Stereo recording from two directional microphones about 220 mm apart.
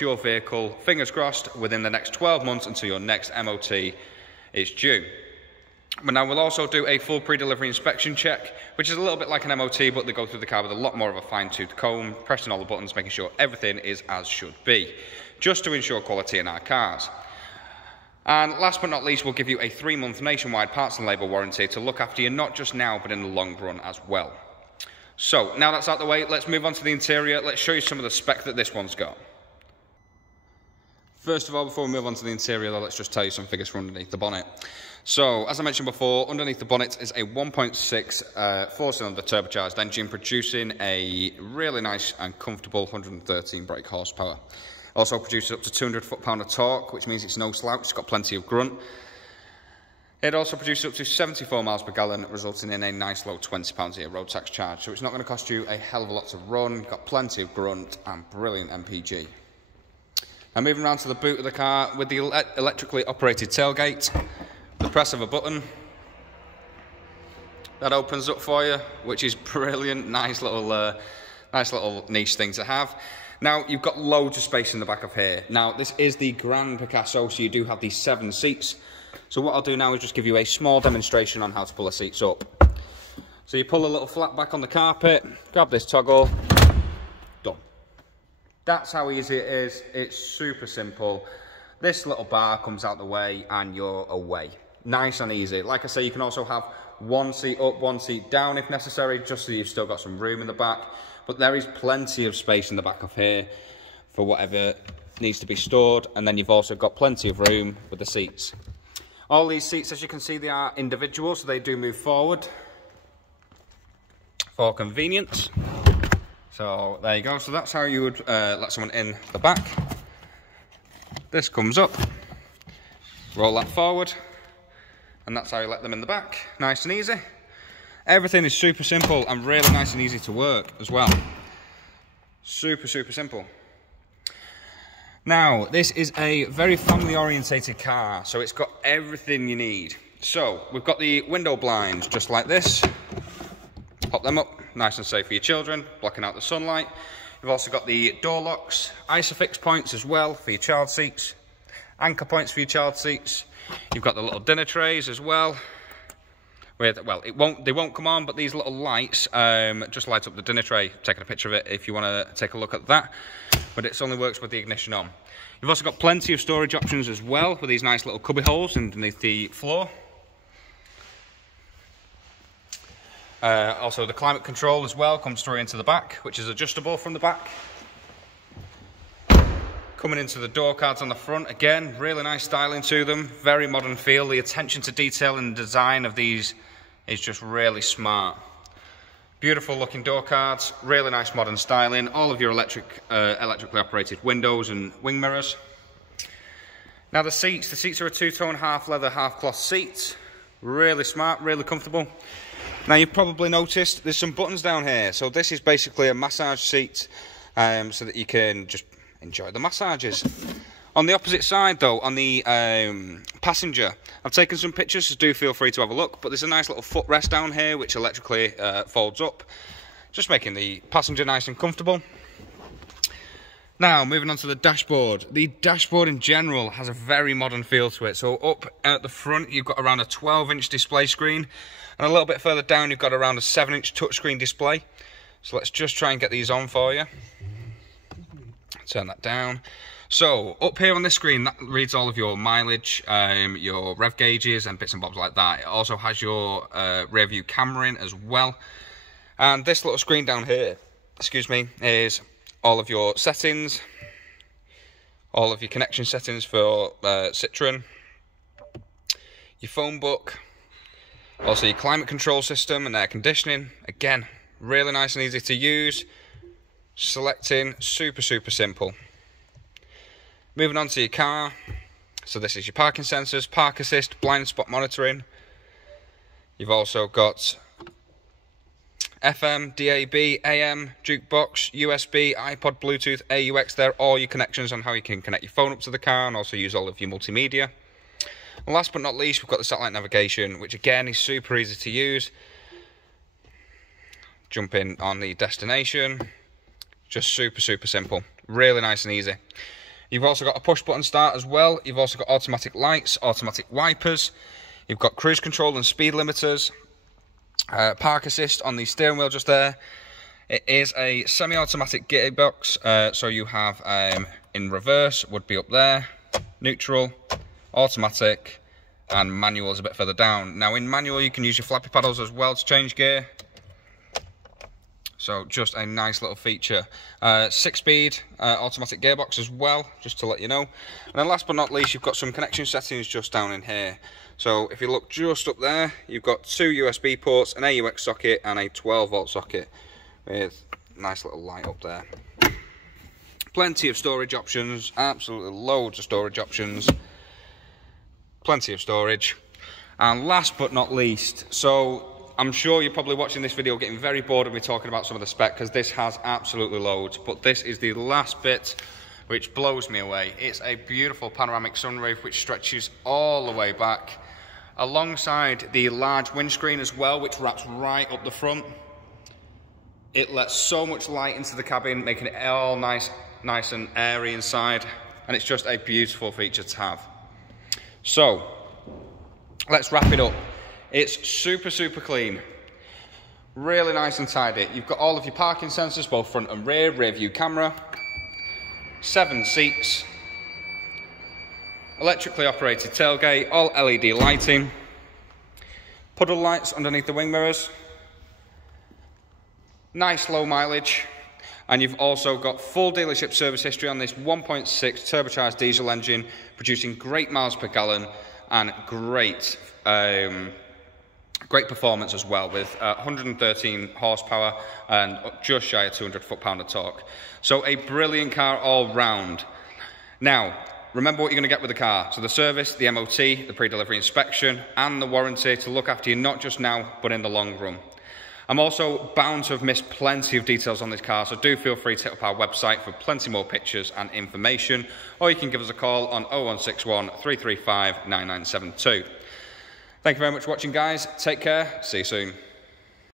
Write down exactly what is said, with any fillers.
your vehicle, fingers crossed, within the next twelve months until your next M O T is due. But now we'll also do a full pre-delivery inspection check, which is a little bit like an M O T, but they go through the car with a lot more of a fine-tooth comb, pressing all the buttons, making sure everything is as should be, just to ensure quality in our cars. And last but not least, we'll give you a three-month nationwide parts and labour warranty to look after you not just now, but in the long run as well. So, now that's out the way, let's move on to the interior. Let's show you some of the spec that this one's got. First of all, before we move on to the interior, let's just tell you some figures from underneath the bonnet. So, as I mentioned before, underneath the bonnet is a one point six uh, four-cylinder turbocharged engine producing a really nice and comfortable one hundred thirteen brake horsepower. Also produces up to two hundred foot-pound of torque, which means it's no slouch, it's got plenty of grunt. It also produces up to seventy-four miles per gallon, resulting in a nice low twenty pounds a year road tax charge. So it's not going to cost you a hell of a lot to run, got plenty of grunt and brilliant M P G. Now moving around to the boot of the car, with the ele electrically operated tailgate, the press of a button, that opens up for you, which is brilliant, nice little, uh, nice little niche thing to have. Now, you've got loads of space in the back of here. Now, this is the Grand Picasso, so you do have these seven seats. So what I'll do now is just give you a small demonstration on how to pull the seats up. So you pull a little flap back on the carpet, grab this toggle, done. That's how easy it is. It's super simple. This little bar comes out the way and you're away. Nice and easy. Like I say, you can also have one seat up, one seat down if necessary, just so you've still got some room in the back. But there is plenty of space in the back of here for whatever needs to be stored, and then you've also got plenty of room with the seats. All these seats, as you can see, they are individual, so they do move forward for convenience. So there you go. So that's how you would uh, let someone in the back. This comes up, roll that forward, and that's how you let them in the back. Nice and easy. Everything is super simple and really nice and easy to work as well. Super, super simple. Now, this is a very family-orientated car, so it's got everything you need. So, we've got the window blinds just like this. Pop them up, nice and safe for your children, blocking out the sunlight. You've also got the door locks, ISOFIX points as well for your child seats, anchor points for your child seats. You've got the little dinner trays as well. With, well, it won't, they won't come on, but these little lights um, just light up the dinner tray. Taking a picture of it if you want to take a look at that. But it only works with the ignition on. You've also got plenty of storage options as well, with these nice little cubby holes underneath the floor. Uh, also, the climate control as well comes through into the back, which is adjustable from the back. Coming into the door cards on the front, again, really nice styling to them, very modern feel. The attention to detail and design of these is just really smart. Beautiful looking door cards, really nice modern styling, all of your electric, uh, electrically operated windows and wing mirrors. Now the seats, the seats are a two-tone half leather, half cloth seat. Really smart, really comfortable. Now you've probably noticed there's some buttons down here. So this is basically a massage seat, um, so that you can just enjoy the massages. On the opposite side though, on the um, passenger, I've taken some pictures, so do feel free to have a look, but there's a nice little footrest down here which electrically uh, folds up, just making the passenger nice and comfortable. Now, moving on to the dashboard. The dashboard in general has a very modern feel to it. So up at the front, you've got around a twelve inch display screen. And a little bit further down, you've got around a seven inch touchscreen display. So let's just try and get these on for you. Turn that down. So up here on this screen, that reads all of your mileage, um, your rev gauges and bits and bobs like that. It also has your uh, rear view camera in as well. And this little screen down here, excuse me, is all of your settings, all of your connection settings for uh, Citroen, your phone book, also your climate control system and air conditioning. Again, really nice and easy to use. Selecting, super, super simple. Moving on to your car. So this is your parking sensors, park assist, blind spot monitoring. You've also got F M, D A B, A M, jukebox, U S B, iPod, Bluetooth, A U X. They're all your connections on how you can connect your phone up to the car and also use all of your multimedia. And last but not least, we've got the satellite navigation, which again is super easy to use. Jump in on the destination. Just super, super simple. Really nice and easy. You've also got a push button start as well. You've also got automatic lights, automatic wipers. You've got cruise control and speed limiters. Uh, park assist on the steering wheel just there. It is a semi-automatic gearbox, uh, so you have um, in reverse would be up there, neutral, automatic, and manual is a bit further down. Now in manual you can use your flappy paddles as well to change gear. So just a nice little feature. Uh, six-speed uh, automatic gearbox as well, just to let you know. And then last but not least, you've got some connection settings just down in here. So if you look just up there, you've got two U S B ports, an A U X socket, and a twelve volt socket with a nice little light up there. Plenty of storage options, absolutely loads of storage options. Plenty of storage. And last but not least, so I'm sure you're probably watching this video getting very bored of me talking about some of the spec because this has absolutely loads, but this is the last bit which blows me away. It's a beautiful panoramic sunroof which stretches all the way back alongside the large windscreen as well, which wraps right up the front. It lets so much light into the cabin, making it all nice, nice and airy inside, and it's just a beautiful feature to have. So let's wrap it up. It's super, super clean. Really nice and tidy. You've got all of your parking sensors, both front and rear, rear view camera, seven seats, electrically operated tailgate, all L E D lighting, puddle lights underneath the wing mirrors, nice low mileage, and you've also got full dealership service history on this one point six turbocharged diesel engine, producing great miles per gallon and great um, Great performance as well, with uh, one hundred thirteen horsepower and just shy of two hundred foot-pound of torque. So a brilliant car all round. Now, remember what you're going to get with the car. So the service, the M O T, the pre-delivery inspection, and the warranty to look after you not just now, but in the long run. I'm also bound to have missed plenty of details on this car, so do feel free to hit up our website for plenty more pictures and information, or you can give us a call on oh one six one, three three five, nine nine seven two. Thank you very much for watching, guys. Take care. See you soon.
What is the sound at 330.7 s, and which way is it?
A man's voice, 5° left (ahead or behind).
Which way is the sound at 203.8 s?
10° left (ahead or behind).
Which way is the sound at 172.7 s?
5° left (ahead or behind).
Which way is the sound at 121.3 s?
15° left (ahead or behind).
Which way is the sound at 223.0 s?
5° left (ahead or behind).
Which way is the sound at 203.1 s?
35° left (ahead or behind).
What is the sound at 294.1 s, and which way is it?
A man's voice, 5° left (ahead or behind).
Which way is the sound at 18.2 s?
5° left (ahead or behind).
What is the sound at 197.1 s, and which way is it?
A man's voice, 5° left (ahead or behind).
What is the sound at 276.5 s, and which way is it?
Speech, 5° left (ahead or behind).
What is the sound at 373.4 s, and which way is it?
A man's voice, 5° left (ahead or behind).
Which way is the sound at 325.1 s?
10° left (ahead or behind).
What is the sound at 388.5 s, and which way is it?
Speech, 5° left (ahead or behind).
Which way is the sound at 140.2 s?
10° left (ahead or behind).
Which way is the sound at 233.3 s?
5° left (ahead or behind).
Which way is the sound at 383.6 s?
10° left (ahead or behind).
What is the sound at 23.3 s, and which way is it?
A man's voice, 5° left (ahead or behind).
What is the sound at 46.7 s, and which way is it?
Speech, 15° left (ahead or behind).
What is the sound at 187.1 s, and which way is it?
Speech, centre (ahead or behind).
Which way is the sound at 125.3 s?
10° left (ahead or behind).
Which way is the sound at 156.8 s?
5° left (ahead or behind).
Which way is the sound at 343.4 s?
10° left (ahead or behind).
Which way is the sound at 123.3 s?
20° left (ahead or behind).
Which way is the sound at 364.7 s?
5° left (ahead or behind).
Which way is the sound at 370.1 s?
30° left (ahead or behind).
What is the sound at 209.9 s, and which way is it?
Speech, 15° left (ahead or behind).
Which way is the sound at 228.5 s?
Centre (ahead or behind).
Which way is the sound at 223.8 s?
15° left (ahead or behind).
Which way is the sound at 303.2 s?
10° left (ahead or behind).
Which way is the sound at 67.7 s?
Centre (ahead or behind).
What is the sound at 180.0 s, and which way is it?
Speech, centre (ahead or behind).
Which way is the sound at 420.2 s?
10° left (ahead or behind).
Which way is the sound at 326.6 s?
25° left (ahead or behind).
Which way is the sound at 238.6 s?
5° left (ahead or behind).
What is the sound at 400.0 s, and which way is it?
A man's voice, 5° left (ahead or behind).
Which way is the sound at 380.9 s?
5° left (ahead or behind).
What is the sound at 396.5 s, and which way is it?
A man's voice, 10° left (ahead or behind).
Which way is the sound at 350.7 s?
10° right (ahead or behind).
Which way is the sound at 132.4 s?
15° left (ahead or behind).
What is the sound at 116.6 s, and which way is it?
Speech, 10° left (ahead or behind).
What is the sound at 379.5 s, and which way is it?
A man's voice, 10° left (ahead or behind).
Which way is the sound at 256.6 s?
Centre (ahead or behind).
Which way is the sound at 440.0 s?
Centre (ahead or behind).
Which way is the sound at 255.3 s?
5° left (ahead or behind).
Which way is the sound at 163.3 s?
10° left (ahead or behind).